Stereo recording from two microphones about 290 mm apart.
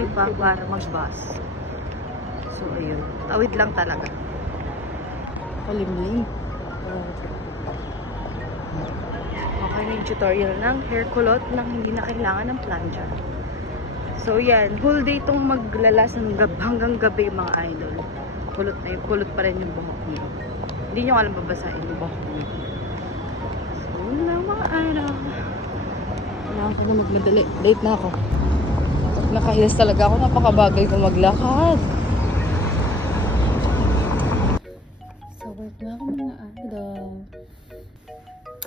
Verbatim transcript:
pa para mag-bus. So, ayun. Tawid lang talaga. Kalimling. Okay na yung tutorial ng hair kulot nang hindi na kailangan ng plunger. So, yan. Whole day itong maglalas hanggang gabi mga idol. Kulot na yung kulot pa rin yung buhok niyo. Hindi nyo alam babasahin yung buhok niyo. So, yun lang mga idol. Kailangan ko na magmadali. Late na ako. Nakahilas talaga ako. Napakabagal ko maglakad. So, work na ako mga idol.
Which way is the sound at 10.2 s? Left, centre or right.
Centre.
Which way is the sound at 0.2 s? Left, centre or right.
Centre.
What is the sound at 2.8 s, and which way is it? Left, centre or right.
Speech, centre.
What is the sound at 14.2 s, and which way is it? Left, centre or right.
Speech, centre.